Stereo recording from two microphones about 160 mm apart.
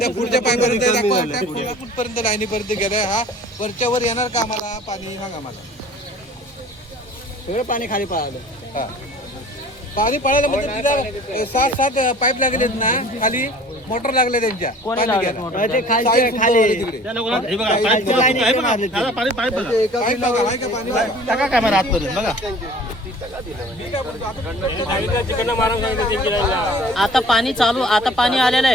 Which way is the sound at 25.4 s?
25° left (ahead or behind).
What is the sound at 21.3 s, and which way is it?
Speech, 5° right (ahead or behind).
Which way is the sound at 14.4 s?
60° left (ahead or behind).